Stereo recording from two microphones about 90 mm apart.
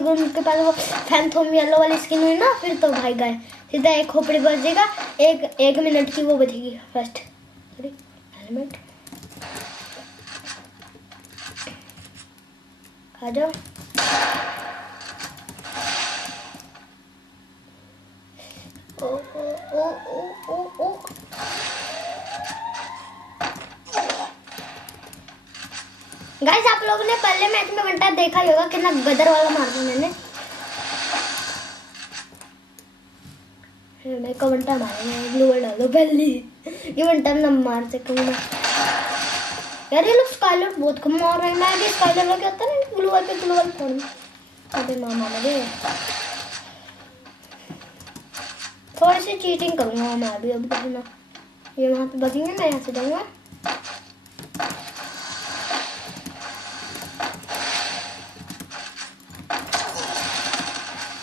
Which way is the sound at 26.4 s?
15° left (ahead or behind).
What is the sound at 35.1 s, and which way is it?
A woman's voice, 10° left (ahead or behind).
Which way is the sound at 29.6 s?
40° left (ahead or behind).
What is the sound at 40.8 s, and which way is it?
A child's voice, 15° left (ahead or behind).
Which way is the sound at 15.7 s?
10° left (ahead or behind).